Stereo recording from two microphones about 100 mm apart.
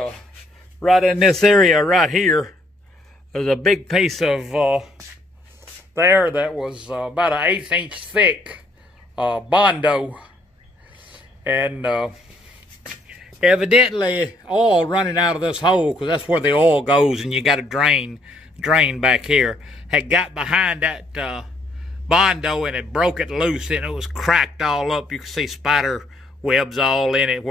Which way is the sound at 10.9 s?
15° right (ahead or behind).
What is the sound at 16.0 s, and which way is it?
Speech, 55° left (ahead or behind).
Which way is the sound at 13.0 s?
5° right (ahead or behind).